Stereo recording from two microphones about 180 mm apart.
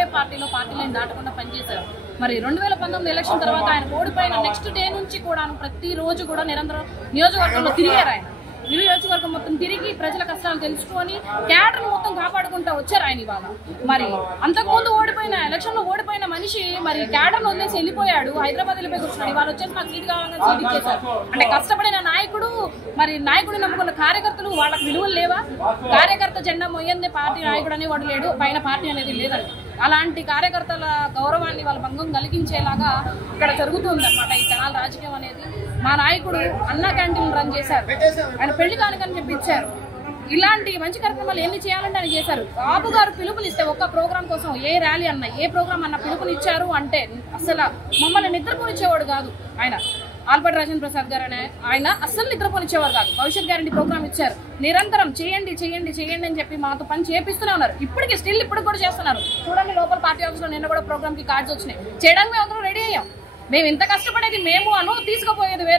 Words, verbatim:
పార్టీలో పార్టీలను దాటకుండా పనిచేశారు. మరి రెండు వేల పంతొమ్మిది ఎలక్షన్ తర్వాత ఆయన ఓడిపోయిన నెక్స్ట్ డే నుంచి కూడా ప్రతిరోజు కూడా నిరంతరం నియోజకవర్గంలో తిరిగారు. ఆయన నియోజకవర్గం మొత్తం తిరిగి ప్రజల కష్టాలు తెలుసుకొని క్యాడర్ మొత్తం కాపాడుకుంటూ వచ్చారు ఆయన. ఇవాళ మరి అంతకుముందు ఓడిపోయిన ఎలక్షన్ లో ఓడిపోయిన మనిషి మరి క్యాడర్ వదిలేసి వెళ్ళిపోయాడు, హైదరాబాద్ వెళ్ళిపోయి కూర్చున్నాడు. ఇవాళ వచ్చేసి నాకు సీట్ కావాలని సీట్ ఇచ్చేశారు. అంటే కష్టపడిన నాయకుడు, మరి నాయకుడు నమ్ముకున్న కార్యకర్తలు వాళ్ళకి విలువలు లేవా? కార్యకర్త జెండా మొయ్యందే పార్టీ నాయకుడు అనేవాడు లేడు, పైన పార్టీ అనేది లేదండి. అలాంటి కార్యకర్తల గౌరవాన్ని వాళ్ళ భంగం కలిగించేలాగా ఇక్కడ జరుగుతుంది అన్నమాట ఈ తెనాలి రాజకీయం అనేది. మా నాయకుడు అన్నా క్యాంటీన్ రన్ చేశారు, ఆయన పెళ్లి కానుకని చెప్పి ఇచ్చారు. ఇలాంటి మంచి కార్యక్రమాలు ఎన్ని చేయాలంటే ఆయన చేశారు. బాబు గారు పిలుపునిస్తే ఒక్క ప్రోగ్రాం కోసం ఏ ర్యాలీ అన్నా ఏ ప్రోగ్రాం అన్నా పిలుపునిచ్చారు అంటే అసలు మమ్మల్ని నిద్రపోనిచ్చేవాడు కాదు ఆయన. ఆల్బర్ట్ రాజేంద్ర ప్రసాద్ గారు అనే ఆయన అస్సలు నిద్రపోనిచ్చేవారు కాదు. భవిష్యత్ గ్యారంటీ ప్రోగ్రామ్ ఇచ్చారు, నిరంతరం చేయండి చేయండి చేయండి అని చెప్పి మాతో పని చేపిస్తూనే ఉన్నారు. ఇప్పటికి స్టిల్ ఇప్పుడు కూడా చేస్తున్నారు. చూడండి లోపల పార్టీ ఆఫీస్ లో నిన్న కూడా ప్రోగ్రామ్ కి కార్డ్స్ వచ్చినాయి. చేయడానికి మేము అందరూ రెడీ అయ్యాం. మేము ఇంత కష్టపడేది మేము అను తీసుకుపోయేది వేరే.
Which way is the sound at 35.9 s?
5° left (ahead or behind).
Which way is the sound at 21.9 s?
5° left (ahead or behind).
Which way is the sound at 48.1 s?
5° left (ahead or behind).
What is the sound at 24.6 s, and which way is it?
A woman's voice, 5° left (ahead or behind).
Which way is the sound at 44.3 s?
Centre (ahead or behind).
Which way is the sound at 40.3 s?
5° left (ahead or behind).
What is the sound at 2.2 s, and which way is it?
A woman's voice, centre (ahead or behind).